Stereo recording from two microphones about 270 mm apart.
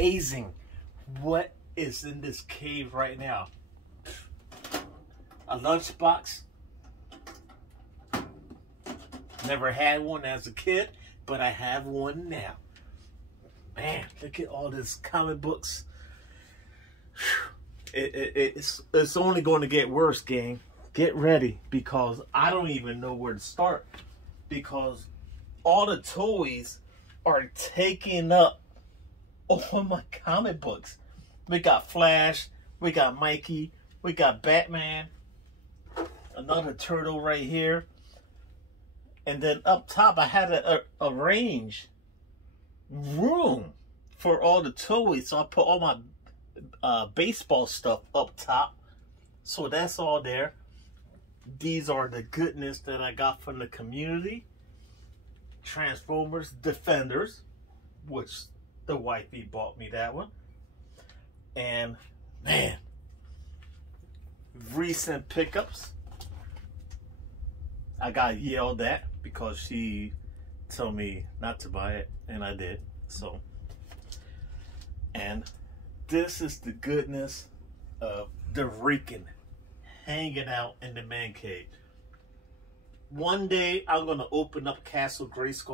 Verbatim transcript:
Amazing what is in this cave right now. A lunchbox. Never had one as a kid, but I have one now. Man, look at all this comic books. It, it, it's, it's only going to get worse, gang. Get ready, because I don't even know where to start. Because all the toys are taking up all my comic books. We got Flash, we got Mikey, we got Batman, another turtle right here. And then up top, I had a, a, a range room for all the toys. So I put all my uh, baseball stuff up top. So that's all there. These are the goodness that I got from the community. Transformers Defenders, which the wifey bought me that one. And man, recent pickups. I got yelled at because she told me not to buy it, and I did. So, and this is the goodness of the Rican hanging out in the man cave. One day I'm gonna open up Castle Grayskull.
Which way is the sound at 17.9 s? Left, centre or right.
Centre.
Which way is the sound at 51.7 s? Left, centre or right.
Centre.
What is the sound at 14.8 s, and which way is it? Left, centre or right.
Speech, centre.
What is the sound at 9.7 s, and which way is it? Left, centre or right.
Speech, centre.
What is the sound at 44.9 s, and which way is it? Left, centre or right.
Speech, left.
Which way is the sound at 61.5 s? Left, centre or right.
Centre.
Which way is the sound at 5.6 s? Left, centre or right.
Centre.